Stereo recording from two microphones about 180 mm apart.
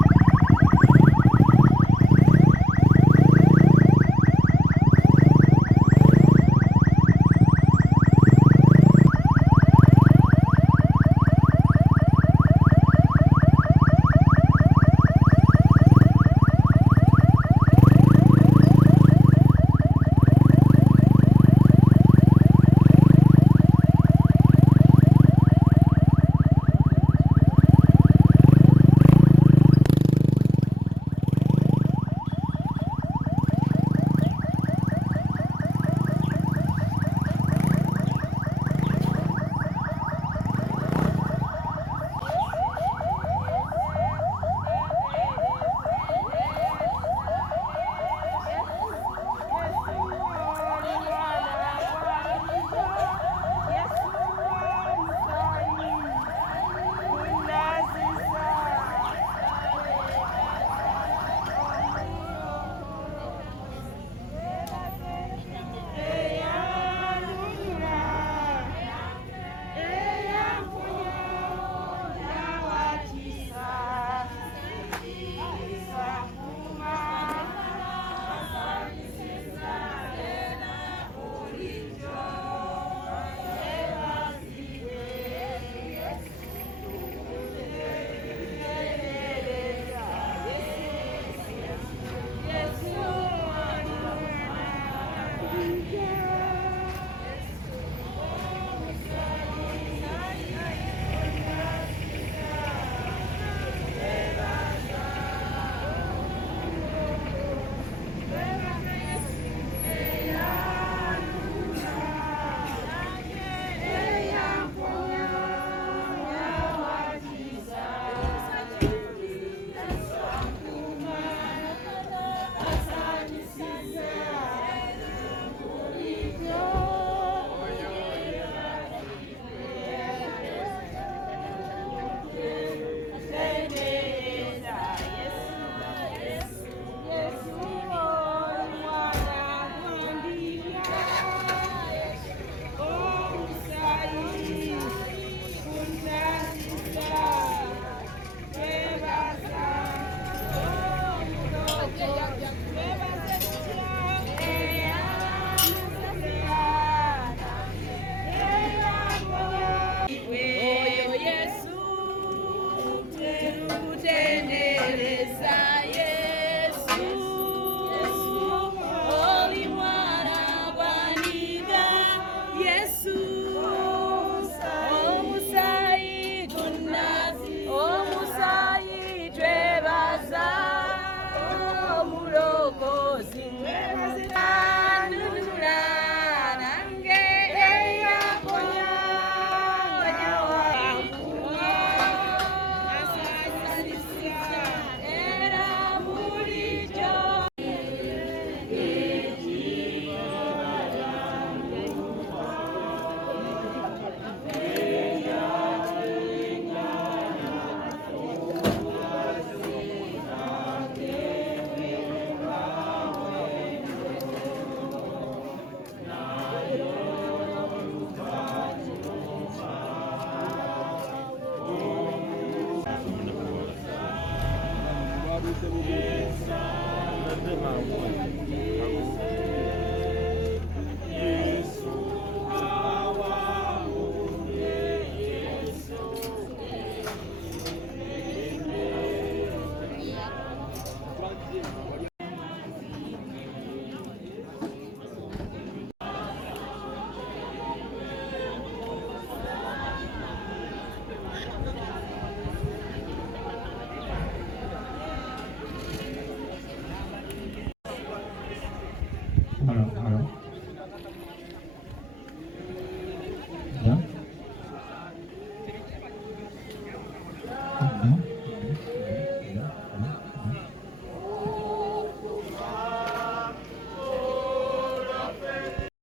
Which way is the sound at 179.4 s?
5° right (ahead or behind).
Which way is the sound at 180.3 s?
5° left (ahead or behind).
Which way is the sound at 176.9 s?
30° right (ahead or behind).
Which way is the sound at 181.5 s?
15° left (ahead or behind).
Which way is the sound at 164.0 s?
55° right (ahead or behind).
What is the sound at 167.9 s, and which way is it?
Music, 35° right (ahead or behind).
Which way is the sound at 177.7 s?
20° right (ahead or behind).